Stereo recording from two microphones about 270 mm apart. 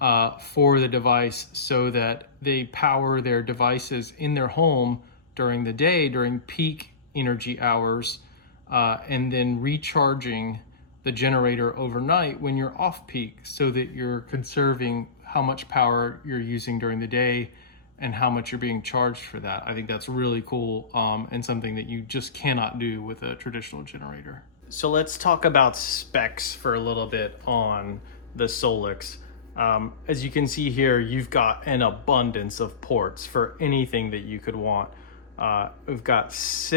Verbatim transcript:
uh, for the device so that they power their devices in their home during the day, during peak energy hours, uh, and then recharging the generator overnight when you're off peak, so that you're conserving how much power you're using during the day and how much you're being charged for that. I think that's really cool um, and something that you just cannot do with a traditional generator. So let's talk about specs for a little bit on the Solix. Um, as you can see here, you've got an abundance of ports for anything that you could want. Uh, we've got six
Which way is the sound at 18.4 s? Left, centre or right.
Left.